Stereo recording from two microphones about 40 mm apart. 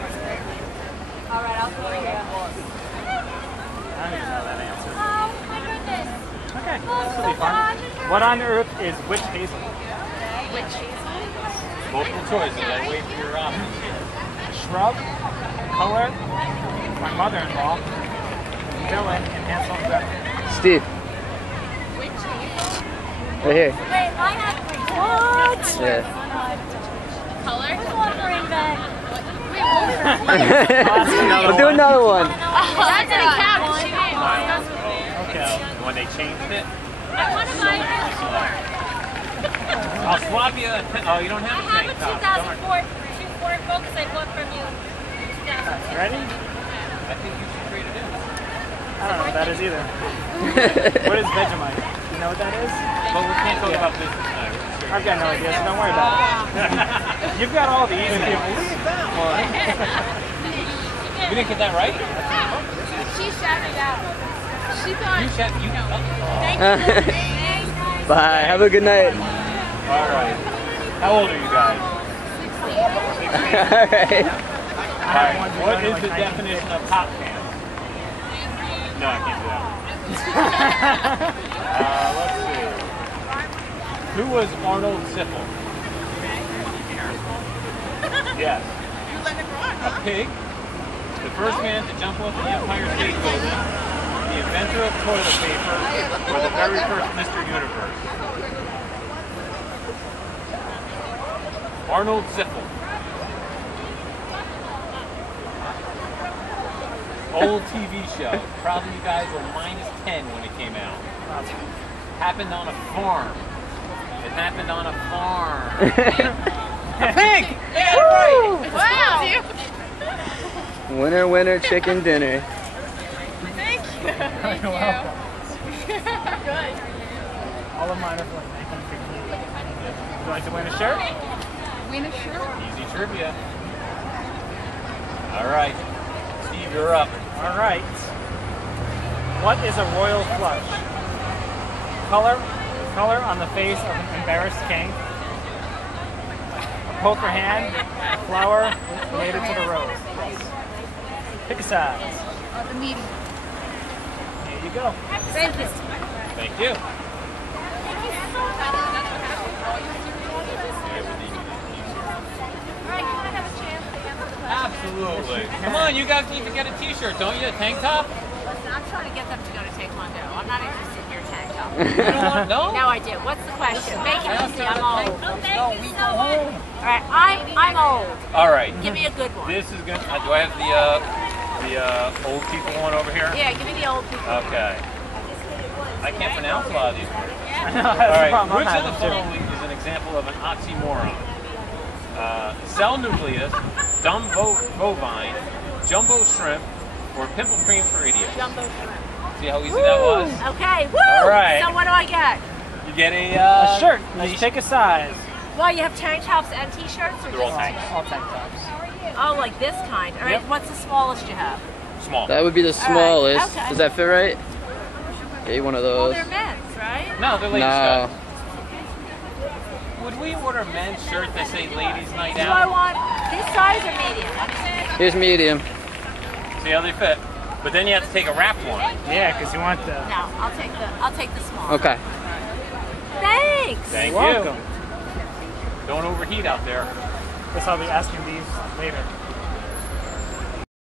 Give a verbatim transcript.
All right, I'll call you. I don't even know that answer. Oh my goodness. Okay, this will be fun. What on earth is witch hazel? Witch hazel? Multiple choices. I wait for your options here. Shrub, color, my mother-in-law, villain, and Hansel and Gretel. Steve. Witch hazel? Right here. Wait, I have what? Yeah. Color? We'll do another one. Oh, that didn't count. Okay. When they changed it? I want to buy this. I'll swap you a Oh, you don't have a tank top. I have a two thousand four Ford Focus I bought from you. Ready? I think you should trade it in. I don't know what that is either. What is Vegemite? You know what that is? But we can't talk yeah. about business now. I've got no idea, so don't worry about it. You've got all the easy people. You didn't get that right? She shouted out. She thought. You shouted. You got it. Thank you. Bye. Have a good night. All right. How old are you guys? sixteen. All right. What is the definition of hot pan? No, I can't do that. uh, let's see. Who was Arnold Ziffel? Yes. You let it rock, huh? A pig, the first man to jump off the Empire State Building, the inventor of toilet paper, or the very first Mister Universe? Arnold Ziffel. Old T V show. Probably you guys were minus ten when it came out. Happened on a farm. It happened on a farm. A pig! Yeah, right! Wow! Winner, winner, chicken dinner. Thank you. Thank you. Good. All of mine are for like nineteen fifty. Would you like to win a shirt? Win a shirt? Easy trivia. All right. Steve, you're up. All right. What is a royal flush? Color? Color on the face of an embarrassed king. A poker hand, a flower related to the rose. Pick a side. Uh, the meeting. Here you go. Thank you. Thank you. Absolutely. Come on, you guys need to get a t-shirt, don't you? A tank top? Listen, I'm trying to get them to go to Taekwondo. I'm not interested in your tank top. You don't want to know? No, I do. What's the question? Make it easy. I'm old. Oh, thank no, you so much. All right, I'm I'm old. All right. Give me a good one. This is good. Uh, do I have the uh, the uh, old people one over here? Yeah, give me the old people. Okay. I can't pronounce a lot of these words. All right. Which of the following is an example of an oxymoron? Uh, cell nucleus, dumb bovine, jumbo shrimp, or pimple cream for idiots? Jumbo shrimp. See how easy Woo! That was? Okay, woo! All right. So what do I get? You get a, uh, a shirt. Let's take a size. Well, you have tank tops and t-shirts? They're all tank tops. All tank tops. Oh, like this kind. All right, yep. What's the smallest you have? Small. That would be the smallest. Right. Okay. Does that fit right? Get you one of those. Well, they're men's, right? No, they're ladies' no. stuff. Would we order men's shirts that say ladies' night out? Do I want this size or medium? Here's medium. See how they fit. But then you have to take a wrapped one. Yeah, because you want the... No, I'll take the I'll take the small. Okay. Thanks. Thank You're you. Welcome. Don't overheat out there. Guess I'll be asking these later.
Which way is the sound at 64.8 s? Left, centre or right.
Centre.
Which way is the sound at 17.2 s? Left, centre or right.
Centre.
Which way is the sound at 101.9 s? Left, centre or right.
Right.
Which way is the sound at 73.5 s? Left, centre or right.
Left.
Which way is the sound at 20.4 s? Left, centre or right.
Left.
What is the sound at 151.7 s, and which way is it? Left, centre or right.
Speech, right.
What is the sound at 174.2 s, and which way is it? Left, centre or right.
Speech, centre.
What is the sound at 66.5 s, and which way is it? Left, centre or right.
Speech, left.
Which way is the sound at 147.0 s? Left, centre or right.
Right.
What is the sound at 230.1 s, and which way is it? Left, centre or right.
Speech, centre.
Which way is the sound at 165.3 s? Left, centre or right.
Right.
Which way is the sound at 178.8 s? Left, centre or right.
Centre.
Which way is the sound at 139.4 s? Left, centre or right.
Right.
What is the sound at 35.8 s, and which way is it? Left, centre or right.
Speech, right.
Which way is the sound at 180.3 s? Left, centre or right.
Centre.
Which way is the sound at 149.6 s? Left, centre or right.
Left.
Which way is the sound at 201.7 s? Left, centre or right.
Centre.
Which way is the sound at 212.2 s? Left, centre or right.
Left.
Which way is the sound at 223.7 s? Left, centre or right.
Left.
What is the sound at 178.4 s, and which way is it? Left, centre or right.
Speech, centre.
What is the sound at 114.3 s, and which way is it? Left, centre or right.
Speech, centre.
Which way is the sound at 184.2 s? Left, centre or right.
Centre.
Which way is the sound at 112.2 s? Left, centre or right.
Right.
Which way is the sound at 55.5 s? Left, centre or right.
Right.